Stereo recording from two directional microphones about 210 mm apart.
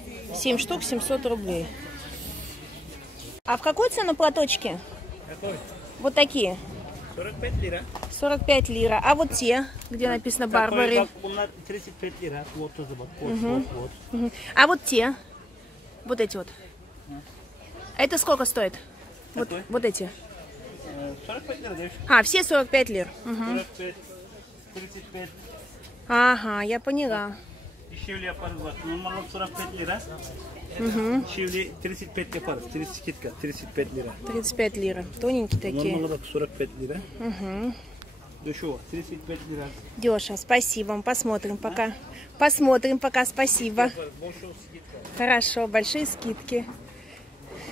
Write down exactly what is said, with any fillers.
семь штук, семьсот рублей. А в какую цену платочки? Какой? Вот такие. сорок пять лира. сорок пять лира. А вот те, где написано Барбари? тридцать пять лира. Вот тоже вот. Вот, угу. вот, вот. Угу. А вот те? Вот эти вот. А это сколько стоит? Вот, вот эти. сорок пять лир, дальше. А, все сорок пять лир. Угу. сорок пять, тридцать пять. Ага, я поняла. Дешевле аппарат. Нормально сорок пять лира. Угу. Дешевле тридцать пять аппарат. тридцать скидка, тридцать пять лира. тридцать пять лира. Тоненькие такие. Нормально сорок пять лира. Угу. Дешево, тридцать пять лира. Дешево, спасибо. Посмотрим пока. А? Посмотрим пока, спасибо. Хорошо, большие скидки.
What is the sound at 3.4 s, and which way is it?
Speech, 10° left (ahead or behind).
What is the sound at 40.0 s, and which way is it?
A woman's voice, centre (ahead or behind).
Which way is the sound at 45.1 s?
10° left (ahead or behind).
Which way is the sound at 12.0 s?
45° left (ahead or behind).